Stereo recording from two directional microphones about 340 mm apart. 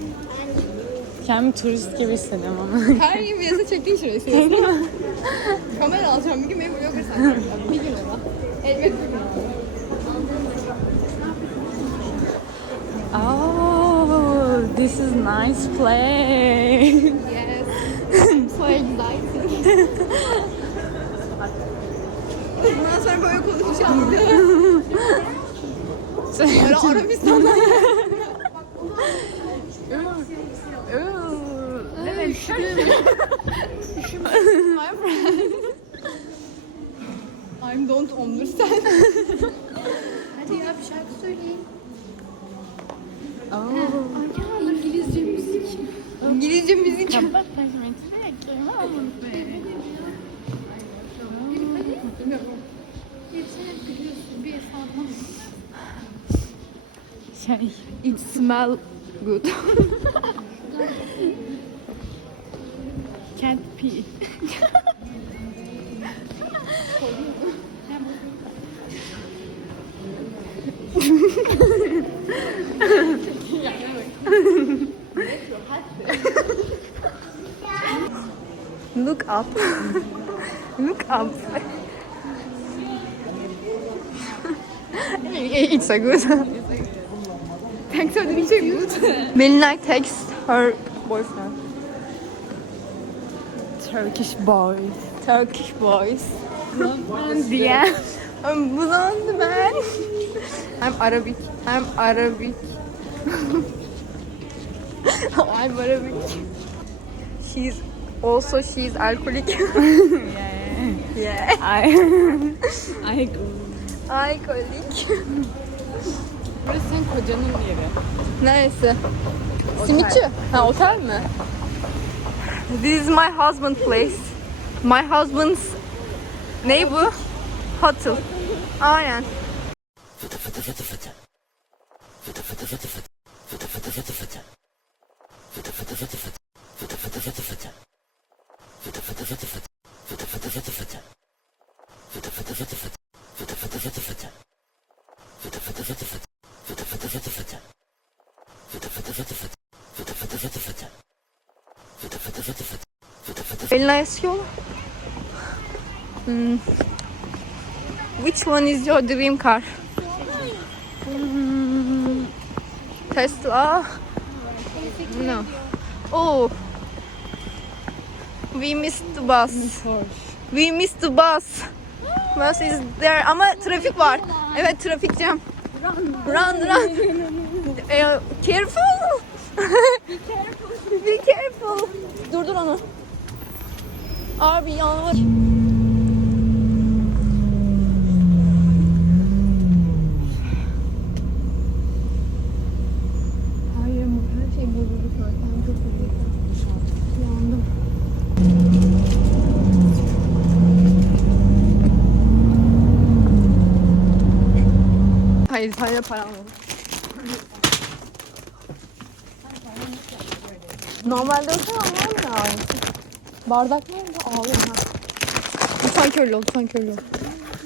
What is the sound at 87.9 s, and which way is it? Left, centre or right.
A woman's voice, centre.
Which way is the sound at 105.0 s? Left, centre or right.
Centre.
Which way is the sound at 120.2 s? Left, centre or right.
Centre.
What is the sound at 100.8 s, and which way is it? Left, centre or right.
A woman's voice, centre.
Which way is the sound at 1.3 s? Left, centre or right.
Centre.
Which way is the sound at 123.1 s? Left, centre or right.
Centre.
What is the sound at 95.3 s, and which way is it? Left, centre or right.
A woman's voice, centre.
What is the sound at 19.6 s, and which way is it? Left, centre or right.
A woman's voice, centre.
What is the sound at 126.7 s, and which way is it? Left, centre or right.
Speech, centre.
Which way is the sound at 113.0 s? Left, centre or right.
Centre.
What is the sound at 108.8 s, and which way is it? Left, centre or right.
Speech, centre.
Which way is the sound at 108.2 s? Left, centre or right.
Centre.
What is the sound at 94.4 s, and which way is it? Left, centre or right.
A woman's voice, right.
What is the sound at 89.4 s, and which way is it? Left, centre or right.
A woman's voice, centre.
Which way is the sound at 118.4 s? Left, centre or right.
Right.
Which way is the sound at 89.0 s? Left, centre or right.
Centre.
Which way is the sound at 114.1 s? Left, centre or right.
Centre.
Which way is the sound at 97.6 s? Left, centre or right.
Centre.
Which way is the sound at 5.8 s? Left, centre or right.
Right.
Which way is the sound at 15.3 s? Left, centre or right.
Centre.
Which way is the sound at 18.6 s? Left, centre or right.
Right.